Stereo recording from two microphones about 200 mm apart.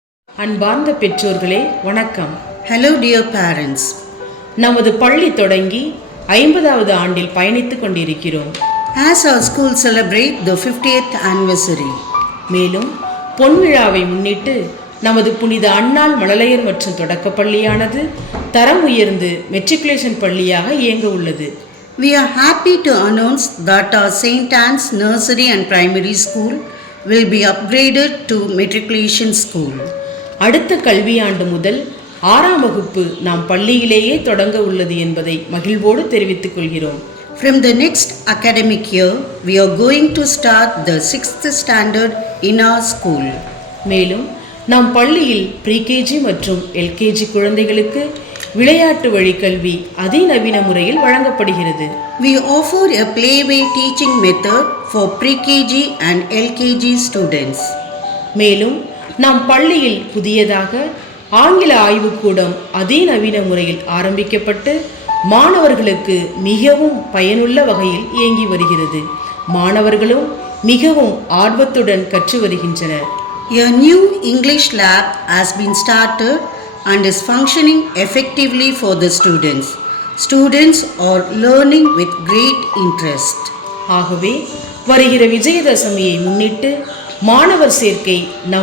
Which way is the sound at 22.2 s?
50° left (ahead or behind).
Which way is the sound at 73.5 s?
50° left (ahead or behind).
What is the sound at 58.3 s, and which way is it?
A woman's voice, 40° left (ahead or behind).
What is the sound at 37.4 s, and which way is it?
A woman's voice, 50° left (ahead or behind).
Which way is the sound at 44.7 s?
40° left (ahead or behind).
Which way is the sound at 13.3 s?
40° left (ahead or behind).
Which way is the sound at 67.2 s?
40° left (ahead or behind).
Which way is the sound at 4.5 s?
40° left (ahead or behind).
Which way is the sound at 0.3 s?
40° left (ahead or behind).